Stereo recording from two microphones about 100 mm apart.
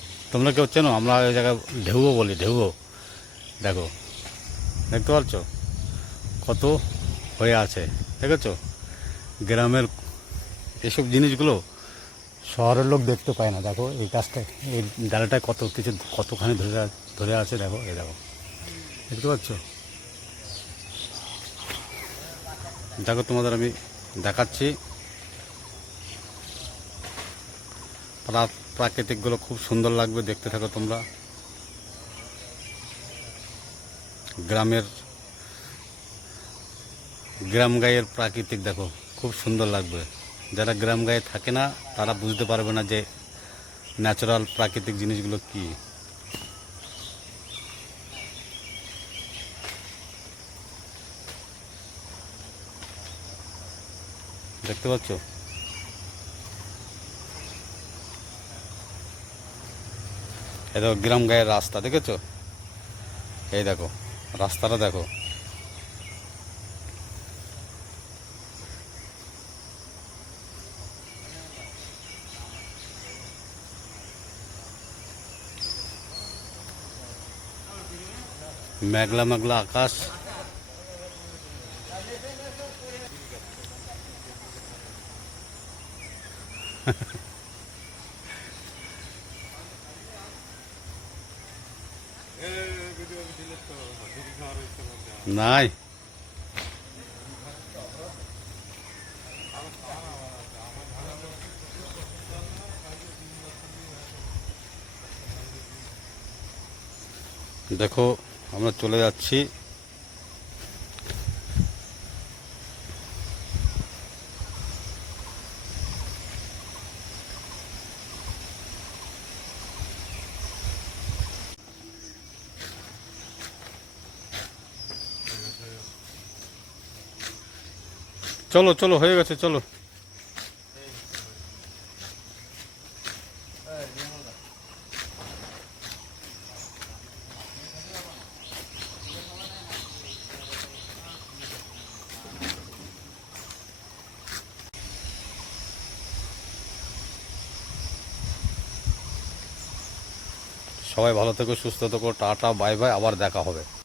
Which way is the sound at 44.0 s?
10° left (ahead or behind).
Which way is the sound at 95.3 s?
5° left (ahead or behind).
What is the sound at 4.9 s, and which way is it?
Speech, 20° left (ahead or behind).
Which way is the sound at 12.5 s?
15° right (ahead or behind).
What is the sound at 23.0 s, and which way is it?
Speech, 10° left (ahead or behind).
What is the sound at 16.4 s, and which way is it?
Speech, 35° left (ahead or behind).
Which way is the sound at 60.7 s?
Centre (ahead or behind).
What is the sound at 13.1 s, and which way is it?
Speech, 35° right (ahead or behind).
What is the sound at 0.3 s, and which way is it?
Speech, 5° left (ahead or behind).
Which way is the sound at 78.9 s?
Centre (ahead or behind).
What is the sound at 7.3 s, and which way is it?
Speech, 10° left (ahead or behind).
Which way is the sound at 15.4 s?
45° left (ahead or behind).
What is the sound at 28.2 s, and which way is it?
Speech, 15° left (ahead or behind).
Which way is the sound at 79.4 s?
20° left (ahead or behind).